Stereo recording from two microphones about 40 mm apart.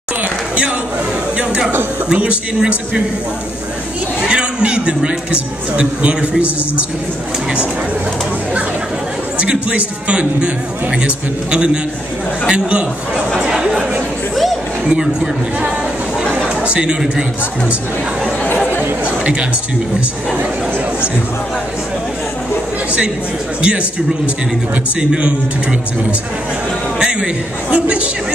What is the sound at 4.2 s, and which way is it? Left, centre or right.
A man's voice, right.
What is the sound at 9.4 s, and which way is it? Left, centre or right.
A man's voice, right.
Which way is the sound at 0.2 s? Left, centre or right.
Right.